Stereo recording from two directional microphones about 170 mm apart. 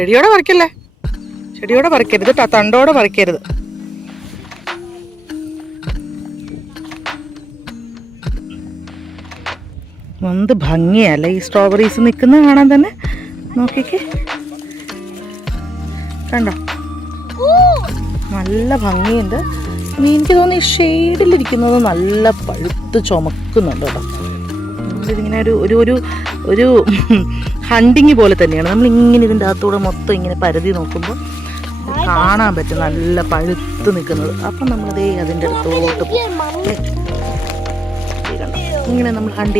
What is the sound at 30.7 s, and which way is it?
Speech, centre (ahead or behind).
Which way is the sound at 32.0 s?
15° left (ahead or behind).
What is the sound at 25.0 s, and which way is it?
Speech, centre (ahead or behind).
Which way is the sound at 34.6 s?
Centre (ahead or behind).